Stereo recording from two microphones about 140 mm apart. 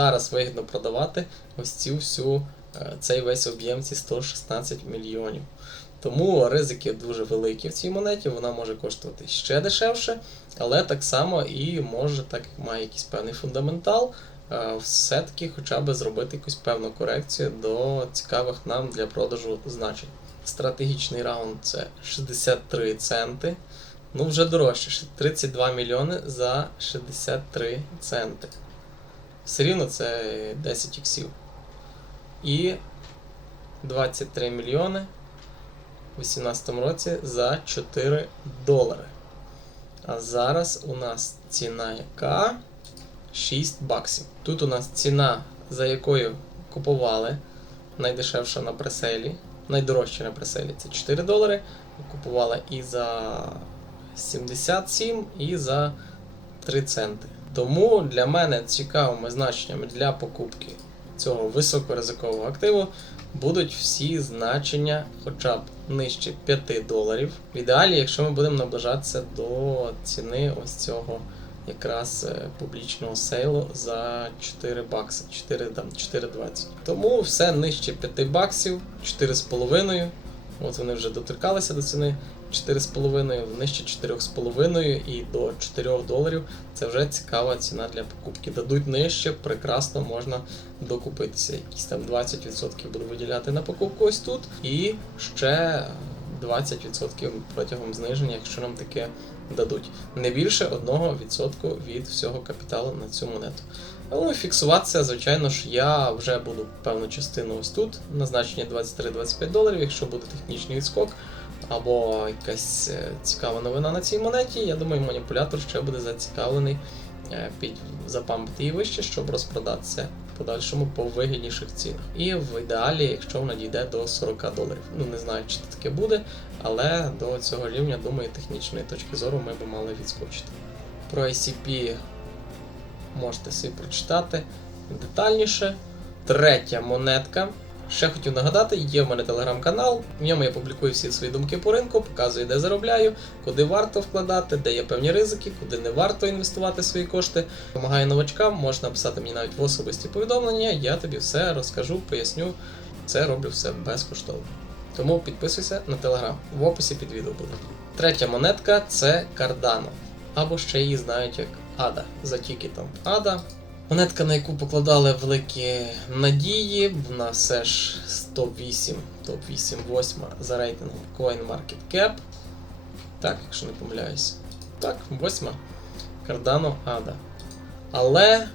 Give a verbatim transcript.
Зараз вигідно продавати ось цю всю, цей весь об'єм, ці сто шістнадцять мільйонів. Тому ризики дуже великі в цій монеті, вона може коштувати ще дешевше, але так само і може, так як має якийсь певний фундаментал, все-таки хоча б зробити якусь певну корекцію до цікавих нам для продажу значень. Стратегічний раунд – це шістдесят три центи, ну вже дорожче, тридцять два мільйони за шістдесят три центи. Все рівно це десять іксів. І двадцять три мільйони у дві тисячі вісімнадцятому році за чотири долари. А зараз у нас ціна яка? шість баксів. Тут у нас ціна, за якою купували, найдешевша на преселі, найдорожча на преселі, це чотири долари. Купували і за сімдесят сім, і за три центи. Тому для мене цікавими значеннями для покупки цього високоризикового активу будуть всі значення хоча б нижче п'яти доларів. В ідеалі, якщо ми будемо наближатися до ціни ось цього якраз публічного сейлу за чотири бакси, чотири двадцять. Тому все нижче п'яти баксів, чотири з половиною. От вони вже доторкалися до ціни, чотири з половиною, нижче чотири з половиною і до чотирьох доларів. Це вже цікава ціна для покупки. Дадуть нижче, прекрасно можна докупитися. Якісь там двадцять відсотків буду виділяти на покупку ось тут. І ще двадцять відсотків протягом зниження, якщо нам таке дадуть. Не більше одного відсотка від всього капіталу на цю монету. Але фіксуватися, звичайно ж, я вже буду певну частину ось тут, на значення двадцять три - двадцять п'ять доларів, якщо буде технічний відскок, або якась цікава новина на цій монеті, я думаю, маніпулятор ще буде зацікавлений під запампити її вище, щоб розпродатися в подальшому по вигідніших цінах. І в ідеалі, якщо вона дійде до сорока доларів. Ну, не знаю, чи це таке буде, але до цього рівня, думаю, технічної точки зору ми б мали відскочити. Про ай сі пі можете собі прочитати детальніше. Третя монетка. Ще хотів нагадати, є в мене телеграм-канал, в ньому я публікую всі свої думки по ринку, показую, де заробляю, куди варто вкладати, де є певні ризики, куди не варто інвестувати свої кошти. Помагаю новачкам, можна написати мені навіть в особисті повідомлення, я тобі все розкажу, поясню, це роблю все безкоштовно. Тому підписуйся на телеграм, в описі під відео буде. Третя монетка – це Cardano, або ще її знають як ада, за тікетом ада. Монетка, на яку покладали великі надії, вона все ж топ вісім, топ вісім, восьма за рейтингом CoinMarketCap. Так, якщо не помиляюсь. Так, восьма. Cardano ада. Але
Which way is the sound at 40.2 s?
5° left (ahead or behind).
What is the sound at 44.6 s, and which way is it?
Speech, 5° left (ahead or behind).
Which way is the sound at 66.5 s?
5° left (ahead or behind).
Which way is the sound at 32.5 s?
5° left (ahead or behind).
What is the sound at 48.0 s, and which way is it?
Speech, 5° left (ahead or behind).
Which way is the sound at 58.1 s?
5° left (ahead or behind).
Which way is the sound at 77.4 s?
5° left (ahead or behind).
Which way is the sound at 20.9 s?
5° left (ahead or behind).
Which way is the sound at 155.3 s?
5° left (ahead or behind).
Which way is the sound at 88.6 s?
5° left (ahead or behind).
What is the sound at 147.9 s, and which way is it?
Speech, 5° left (ahead or behind).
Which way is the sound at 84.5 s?
5° left (ahead or behind).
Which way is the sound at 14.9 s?
20° right (ahead or behind).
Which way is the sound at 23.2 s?
5° left (ahead or behind).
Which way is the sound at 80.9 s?
5° left (ahead or behind).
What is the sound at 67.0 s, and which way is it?
Speech, 5° left (ahead or behind).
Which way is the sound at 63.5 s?
5° left (ahead or behind).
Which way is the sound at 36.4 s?
5° left (ahead or behind).